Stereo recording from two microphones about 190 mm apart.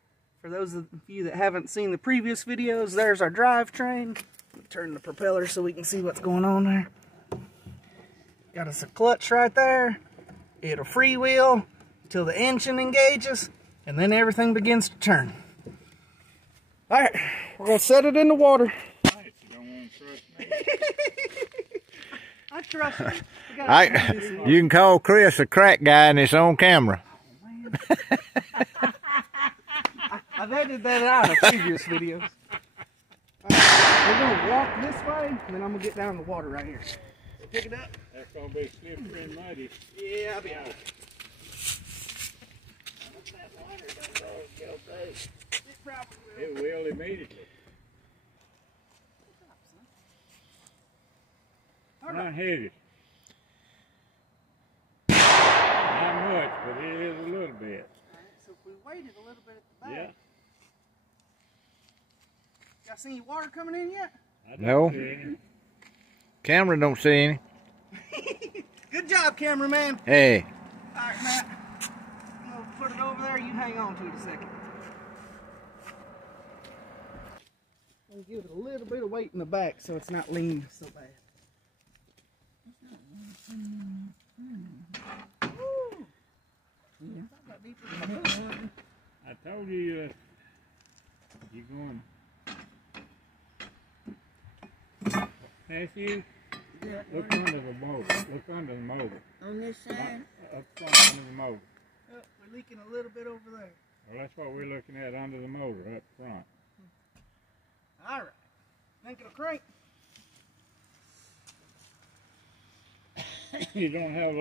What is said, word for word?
For those of you that haven't seen the previous videos, there's our drivetrain. Turn the propeller so we can see what's going on there. Got us a clutch right there. It'll freewheel until the engine engages, and then everything begins to turn. Alright, we're going to set it in the water. Right, you don't want to trust me. I trust you. I, you can call Chris a crack guy and it's on camera. Oh, I've edited that out of previous videos. Right, we're going to walk this way, and then I'm going to get down in the water right here. Pick it up. That's going to be slippery and muddy. Yeah, I'll be out. That water don't go, go big. It probably will. It will immediately. Not heavy. Not much, but it is a little bit. Alright, so if we waited a little bit at the back. Yeah. Y'all see any water coming in yet? I don't no. See any. Camera don't see any. Good job, cameraman. Hey. Alright, Matt. I'm going to put it over there. You hang on to it a second. I'm going to give it a little bit of weight in the back so it's not leaning so bad. Woo. Yeah. I told you uh, you're going. Matthew, yeah, look under the motor. Look under the motor. On this side? Up, up front under the motor. Oh, we're leaking a little bit over there. Well, that's what we're looking at under the motor, up front. All right. Think it'll crank. You don't have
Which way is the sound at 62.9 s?
30° left (ahead or behind).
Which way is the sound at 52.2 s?
50° right (ahead or behind).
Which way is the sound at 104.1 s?
55° right (ahead or behind).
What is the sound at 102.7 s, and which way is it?
Speech, centre (ahead or behind).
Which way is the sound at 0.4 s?
Centre (ahead or behind).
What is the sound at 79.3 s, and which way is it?
A man's voice, 35° left (ahead or behind).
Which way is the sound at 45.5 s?
10° left (ahead or behind).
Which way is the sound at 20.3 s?
10° left (ahead or behind).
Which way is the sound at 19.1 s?
15° right (ahead or behind).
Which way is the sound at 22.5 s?
15° right (ahead or behind).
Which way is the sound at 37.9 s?
35° right (ahead or behind).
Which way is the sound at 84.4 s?
65° right (ahead or behind).